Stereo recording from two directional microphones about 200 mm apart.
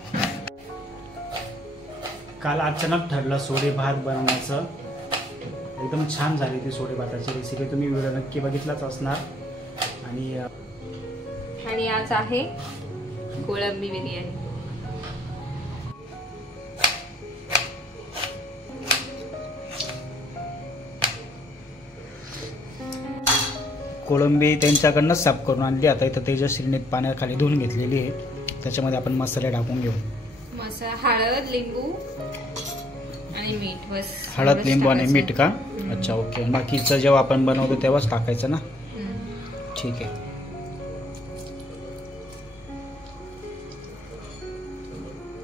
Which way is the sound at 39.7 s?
5° left (ahead or behind).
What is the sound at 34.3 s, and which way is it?
Speech, 5° left (ahead or behind).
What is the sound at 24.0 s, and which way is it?
Speech, 10° left (ahead or behind).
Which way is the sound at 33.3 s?
50° right (ahead or behind).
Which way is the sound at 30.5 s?
55° right (ahead or behind).